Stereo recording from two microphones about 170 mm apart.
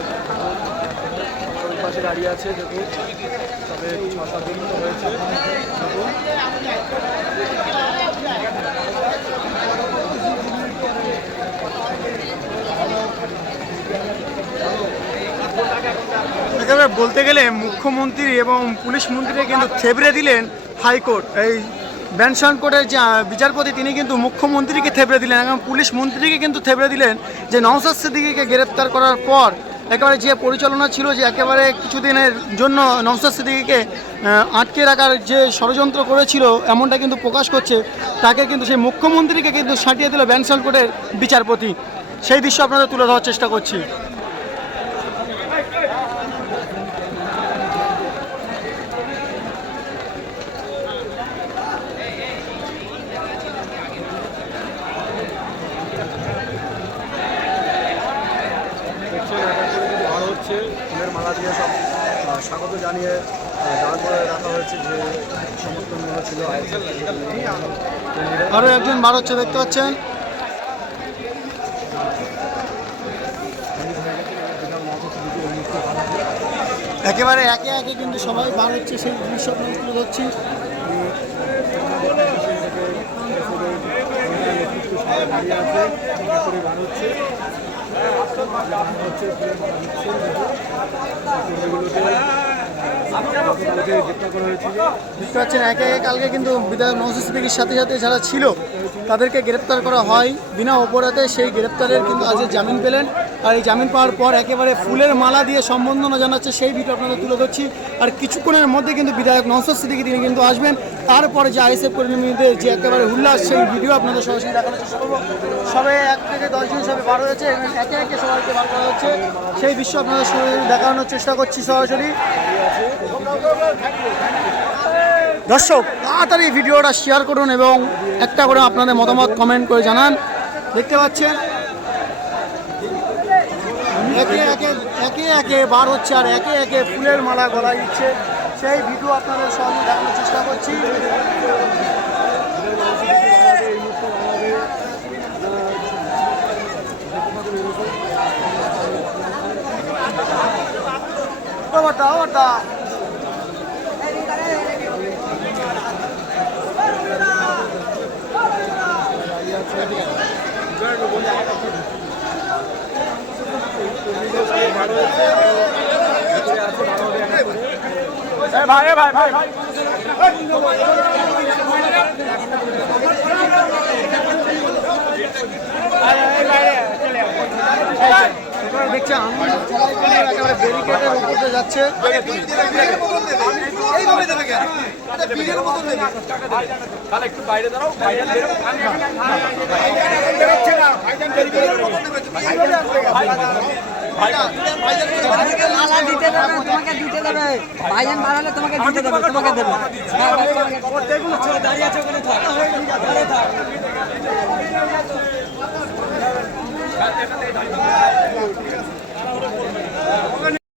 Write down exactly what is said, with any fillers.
ওই পাশে গাড়ি আছে দেখুন, তবে ছ সাত দিন হয়েছে দেখুন। এখানে বলতে গেলে মুখ্যমন্ত্রী এবং পুলিশ মন্ত্রীকে কিন্তু থেবড়ে দিলেন হাইকোর্ট। এই বেনশন কোর্টের যে বিচারপতি তিনি কিন্তু মুখ্যমন্ত্রীকে থেবড়ে দিলেন এবং পুলিশ মন্ত্রীকে কিন্তু থেবড়ে দিলেন যে নওশাদ সিদ্দিকীকে গ্রেপ্তার করার পর একেবারে যে পরিচালনা ছিল যে একেবারে কিছুদিনের জন্য নওশাদ সিদ্দিকীকে আটকে রাখার যে ষড়যন্ত্র করেছিল এমনটা কিন্তু প্রকাশ করছে, তাকে কিন্তু সেই মুখ্যমন্ত্রীকে কিন্তু সাঁটিয়ে দিল বেনশন কোর্টের বিচারপতি। সেই দৃশ্য আপনাদের তুলে ধরার চেষ্টা করছি। ফুলের মালা দিয়ে সব স্বাগত জানিয়ে দাঁড় করে রাখা হয়েছে যে সমর্থনগুলো ছিল। আরও একজন বার হচ্ছে দেখতে পাচ্ছেন। একেবারে একে একে কিন্তু সবাই বার হচ্ছে, সেই দৃশ্য তুলে ধরছি। দেখতে পাচ্ছেন একে একে কালকে কিন্তু বিধায়ক নওশাদ সিদ্দিকীর সাথে সাথে যারা ছিল তাদেরকে গ্রেপ্তার করা হয় বিনা অপরাধে। সেই গ্রেপ্তারের কিন্তু আজকে জামিন পেলেন, আর এই জামিন পাওয়ার পর একেবারে ফুলের মালা দিয়ে সম্বর্ধনা জানাচ্ছে, সেই ভিডিও আপনাদের তুলে ধরছি। আর কিছুক্ষণের মধ্যে কিন্তু বিধায়ক নওশাদ সিদ্দিকী তিনি কিন্তু আসবেন, তারপরে যে আইএসএফ কর্মীদের যে একেবারে উল্লাস সেই ভিডিও আপনাদের সরাসরি দেখানোর চেষ্টা করবো। সবে এক থেকে দশ দিন সবে বার হয়েছে, একে একে সবাইকে বার করা হচ্ছে, সেই দৃশ্য আপনাদের দেখানোর চেষ্টা করছি সরাসরি। দর্শক তাড়াতাড়ি ভিডিওটা শেয়ার করুন এবং একটা করে আপনাদের মতামত কমেন্ট করে জানান। দেখতে পাচ্ছেন একে একে একে একে বার হচ্ছে আর একে একে ফুলের মালা গলায় দিচ্ছে, সেই ভিডিও আপনাদের সঙ্গে দেখানোর চেষ্টা করছি। ভাই ভাই ভাই ভাই দেখছে একেবারে ব্যারিকেডের উপর দিয়ে যাচ্ছে। একটু বাইরে দাঁড়াও, ভাইজান বাড়ালে তোমাকে দিতে দেবে, তোমাকে দেবে। দাঁড়িয়ে আছে ওখানে থাক, থাক।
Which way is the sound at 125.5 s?
15° right (ahead or behind).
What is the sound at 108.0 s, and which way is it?
A man's voice, 45° right (ahead or behind).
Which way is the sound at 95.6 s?
20° right (ahead or behind).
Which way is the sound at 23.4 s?
5° right (ahead or behind).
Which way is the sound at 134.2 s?
50° right (ahead or behind).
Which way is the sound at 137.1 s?
20° right (ahead or behind).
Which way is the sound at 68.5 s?
40° right (ahead or behind).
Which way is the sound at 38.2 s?
35° right (ahead or behind).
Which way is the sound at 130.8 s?
40° right (ahead or behind).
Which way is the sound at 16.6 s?
5° left (ahead or behind).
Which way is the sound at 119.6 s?
30° right (ahead or behind).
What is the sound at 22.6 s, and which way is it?
Speech, centre (ahead or behind).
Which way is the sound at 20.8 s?
10° right (ahead or behind).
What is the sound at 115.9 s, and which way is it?
A man's voice, centre (ahead or behind).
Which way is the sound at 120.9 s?
15° right (ahead or behind).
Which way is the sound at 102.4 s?
40° right (ahead or behind).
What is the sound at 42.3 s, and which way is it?
A man's voice, 15° right (ahead or behind).